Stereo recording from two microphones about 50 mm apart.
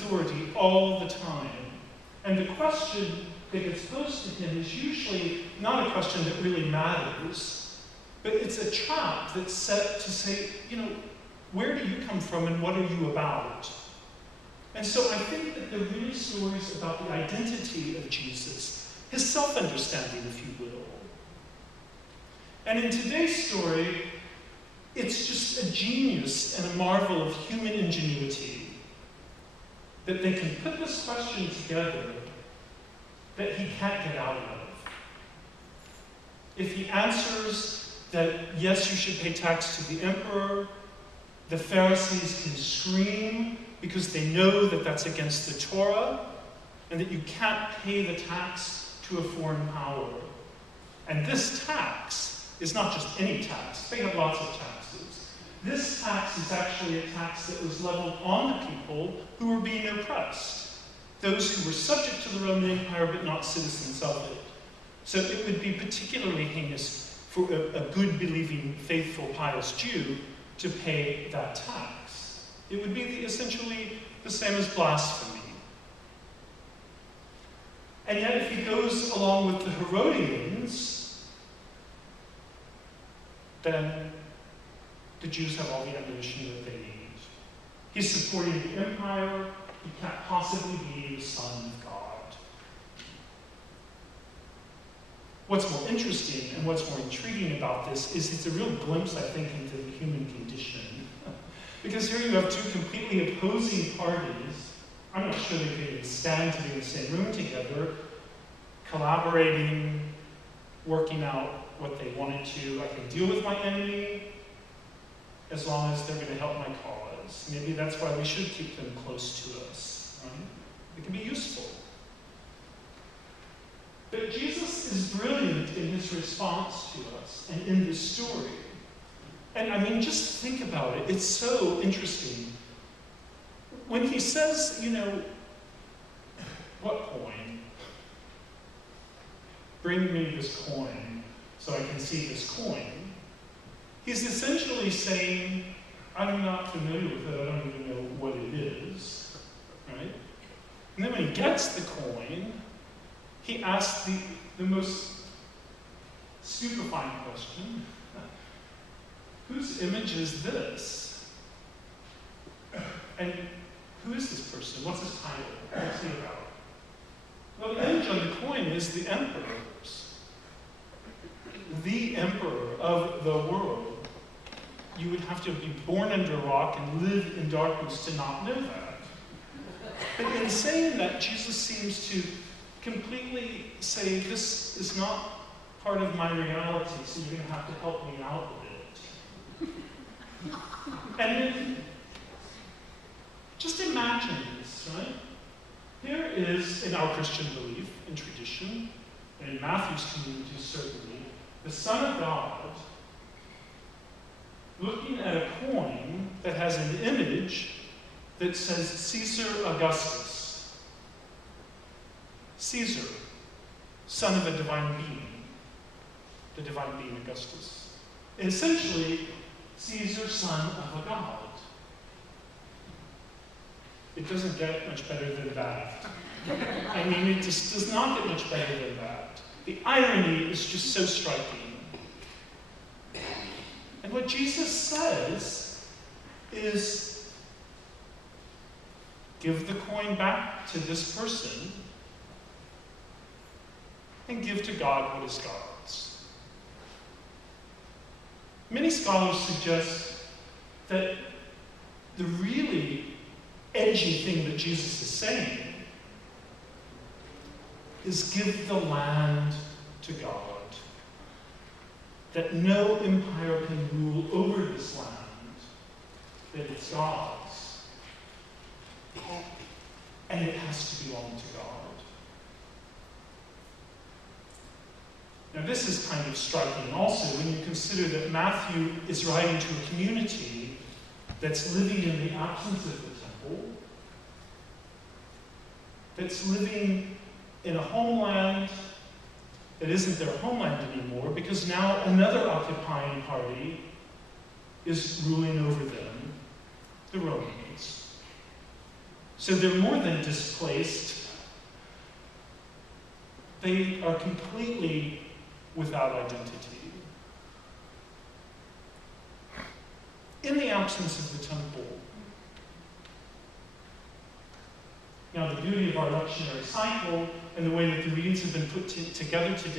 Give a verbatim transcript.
authority all the time. And the question that gets posed to him is usually not a question that really matters, but it's a trap that's set to say, you know, where do you come from and what are you about? And so I think that the really stories about the identity of Jesus, his self-understanding, if you will. And in today's story, it's just a genius and a marvel of human ingenuity that they can put this question together that he can't get out of. If he answers that, yes, you should pay tax to the emperor, the Pharisees can scream because they know that that's against the Torah and that you can't pay the tax to a foreign power. And this tax is not just any tax. They have lots of taxes. This tax is actually a tax that was leveled on the people who were being oppressed, those who were subject to the Roman Empire but not citizens of it. So it would be particularly heinous for a, a good, believing, faithful, pious Jew to pay that tax. It would be the, essentially the same as blasphemy. And yet if he goes along with the Herodians, then the Jews have all the ammunition that they need. He's supporting the empire. He can't possibly be the Son of God. What's more interesting and what's more intriguing about this is it's a real glimpse, I think, into the human condition. Because here you have two completely opposing parties. I'm not sure they could even stand to be in the same room together, collaborating, working out what they wanted to. I can deal with my enemy as long as they're going to help my cause. Maybe that's why we should keep them close to us. Right? It can be useful. But Jesus is brilliant in his response to us and in this story. And I mean, just think about it. It's so interesting. When he says, you know, what coin? Bring me this coin so I can see this coin. He's essentially saying, I'm not familiar with it. I don't even know what it is. Right? And then when he gets the coin, he asks the, the most stupefying question. Whose image is this? And who is this person? What's his title? What's he about? Now, the edge on the coin is the emperors. The emperor of the world. You would have to be born under a rock and live in darkness to not know that. But in saying that, Jesus seems to completely say, this is not part of my reality, so you're going to have to help me out with it. And then, just imagine this, right? Here is, in our Christian belief and tradition, and in Matthew's community certainly, the Son of God looking at a coin that has an image that says Caesar Augustus. Caesar, son of a divine being. The divine being Augustus. Essentially, Caesar, son of a god. It doesn't get much better than that. I mean, it just does not get much better than that. The irony is just so striking. And what Jesus says is, give the coin back to this person and give to God what is God's. Many scholars suggest that the really edgy thing that Jesus is saying is give the land to God. That no empire can rule over this land, that it's God's. And it has to belong to God. Now this is kind of striking also when you consider that Matthew is writing to a community that's living in the absence of the temple, that's living in a homeland that isn't their homeland anymore, because now another occupying party is ruling over them, the Romans. So they're more than displaced. They are completely without identity. In the absence of the temple. Now, the beauty of our lectionary cycle and the way that the readings have been put t- together today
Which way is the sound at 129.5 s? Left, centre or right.
Centre.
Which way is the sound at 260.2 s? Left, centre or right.
Centre.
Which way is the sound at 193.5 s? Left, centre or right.
Centre.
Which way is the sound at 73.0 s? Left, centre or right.
Centre.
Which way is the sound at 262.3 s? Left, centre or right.
Centre.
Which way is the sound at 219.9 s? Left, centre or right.
Centre.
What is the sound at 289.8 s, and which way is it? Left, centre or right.
A man's voice, centre.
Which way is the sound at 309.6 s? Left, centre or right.
Left.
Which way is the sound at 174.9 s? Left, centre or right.
Centre.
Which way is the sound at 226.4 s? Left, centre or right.
Left.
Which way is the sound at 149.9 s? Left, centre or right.
Centre.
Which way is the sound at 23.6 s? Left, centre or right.
Centre.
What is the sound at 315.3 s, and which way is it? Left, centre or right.
A man's voice, centre.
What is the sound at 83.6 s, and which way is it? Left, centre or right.
Speech, centre.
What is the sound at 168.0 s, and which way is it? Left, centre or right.
A man's voice, centre.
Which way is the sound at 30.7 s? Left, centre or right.
Centre.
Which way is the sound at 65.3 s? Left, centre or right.
Centre.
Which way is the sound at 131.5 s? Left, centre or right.
Centre.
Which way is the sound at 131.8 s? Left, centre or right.
Centre.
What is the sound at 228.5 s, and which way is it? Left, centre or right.
A man's voice, centre.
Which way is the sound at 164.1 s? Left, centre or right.
Centre.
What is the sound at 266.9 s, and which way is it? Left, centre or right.
A man's voice, centre.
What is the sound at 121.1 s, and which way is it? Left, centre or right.
Speech, centre.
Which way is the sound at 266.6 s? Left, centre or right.
Centre.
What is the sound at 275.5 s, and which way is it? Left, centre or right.
A man's voice, centre.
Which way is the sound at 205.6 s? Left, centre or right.
Centre.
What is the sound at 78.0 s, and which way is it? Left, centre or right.
A man's voice, centre.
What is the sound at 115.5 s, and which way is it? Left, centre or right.
A man's voice, centre.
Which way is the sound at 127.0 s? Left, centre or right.
Centre.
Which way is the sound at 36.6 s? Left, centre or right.
Centre.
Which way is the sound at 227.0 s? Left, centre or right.
Centre.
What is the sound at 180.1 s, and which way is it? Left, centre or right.
A man's voice, centre.